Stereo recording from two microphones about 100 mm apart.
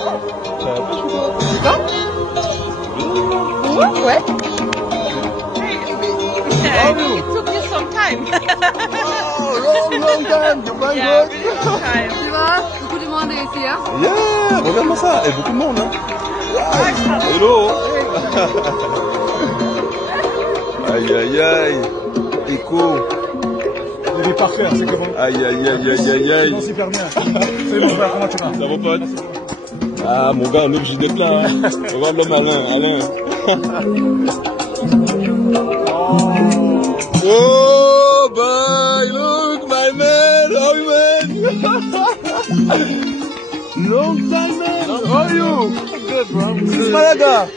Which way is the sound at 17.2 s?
30° left (ahead or behind).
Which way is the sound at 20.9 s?
45° left (ahead or behind).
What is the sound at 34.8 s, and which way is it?
Music, 65° left (ahead or behind).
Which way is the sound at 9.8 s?
10° left (ahead or behind).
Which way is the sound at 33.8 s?
50° left (ahead or behind).